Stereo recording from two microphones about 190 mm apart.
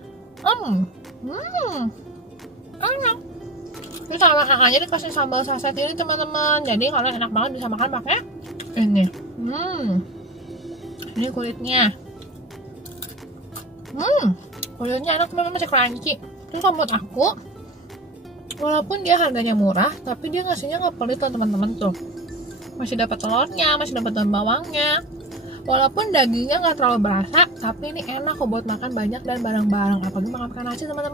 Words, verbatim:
Hmm, hmm, enak. Ini sama kakaknya dikasih sambal saset ini teman-teman. Jadi kalian enak banget bisa makan pakai ini. Hmm, ini kulitnya. Hmm, kulitnya enak teman-teman, masih crunchy. Terus menurut aku, walaupun dia harganya murah, tapi dia ngasihnya nggak pelit loh teman-teman tuh. Masih dapat telurnya, masih dapat daun bawangnya. Walaupun dagingnya nggak terlalu berasa, tapi ini enak kok buat makan banyak dan bareng-bareng. Apalagi makan pakai nasi teman-teman.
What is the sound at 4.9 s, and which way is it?
A woman's voice, 45° left (ahead or behind).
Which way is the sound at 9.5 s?
40° left (ahead or behind).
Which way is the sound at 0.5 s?
40° left (ahead or behind).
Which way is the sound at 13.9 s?
40° left (ahead or behind).